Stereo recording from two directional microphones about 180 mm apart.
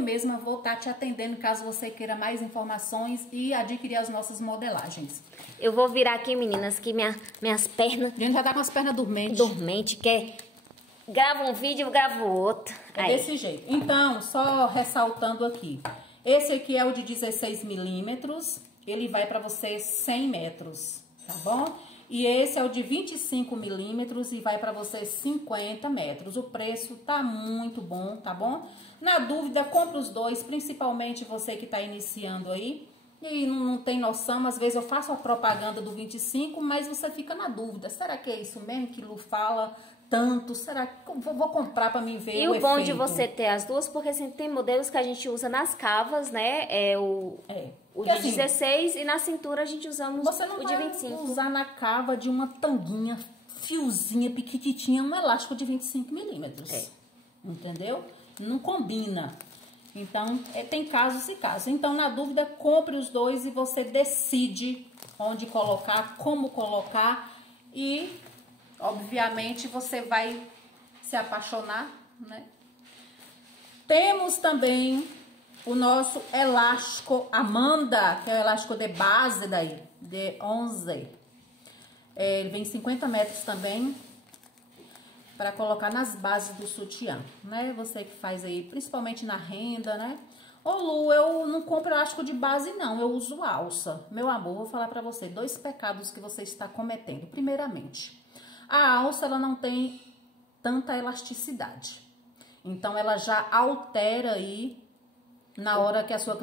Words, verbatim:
mesma vou estar te atendendo caso você queira mais informações e adquirir as nossas modelagens. Eu vou virar aqui, meninas, que minha, minhas pernas... A gente já tá com as pernas dormentes. Dormente, quer... Grava um vídeo, eu gravo outro. É aí. Desse jeito. Então, só ressaltando aqui. Esse aqui é o de dezesseis milímetros. Ele vai para você cem metros, tá bom? E esse é o de vinte e cinco milímetros e vai para você cinquenta metros. O preço tá muito bom, tá bom? Na dúvida, compra os dois, principalmente você que tá iniciando aí. E não, não tem noção, às vezes eu faço a propaganda do vinte e cinco, mas você fica na dúvida. Será que é isso mesmo que Lu fala tanto? Será que eu vou, vou comprar para mim ver o efeito? E o bom de você ter as duas, porque assim, tem modelos que a gente usa nas cavas, né? É o... É. O de assim, dezesseis e na cintura a gente usamos você não o de vinte e cinco. Você usar na cava de uma tanguinha, fiozinha, piquititinha, um elástico de vinte e cinco milímetros. É. Entendeu? Não combina. Então, é, tem casos e casos. Então, na dúvida, compre os dois e você decide onde colocar, como colocar. E, obviamente, você vai se apaixonar, né? Temos também... o nosso elástico Amanda, que é o elástico de base daí, de onze. É, ele vem cinquenta metros também, para colocar nas bases do sutiã, né? Você que faz aí, principalmente na renda, né? Ô Lu, eu não compro elástico de base não, eu uso alça. Meu amor, vou falar pra você, dois pecados que você está cometendo. Primeiramente, a alça, ela não tem tanta elasticidade. Então, ela já altera aí na hora que a sua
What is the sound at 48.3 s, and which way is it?
A woman's voice, 15° left (ahead or behind).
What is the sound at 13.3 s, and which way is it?
A woman's voice, 25° left (ahead or behind).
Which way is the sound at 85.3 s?
25° left (ahead or behind).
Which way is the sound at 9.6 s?
30° left (ahead or behind).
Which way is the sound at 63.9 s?
35° left (ahead or behind).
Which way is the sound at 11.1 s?
25° left (ahead or behind).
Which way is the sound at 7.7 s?
30° left (ahead or behind).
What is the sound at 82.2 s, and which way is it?
A woman's voice, 25° left (ahead or behind).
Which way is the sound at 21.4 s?
40° left (ahead or behind).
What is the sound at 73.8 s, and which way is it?
A woman's voice, 25° left (ahead or behind).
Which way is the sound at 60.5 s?
35° left (ahead or behind).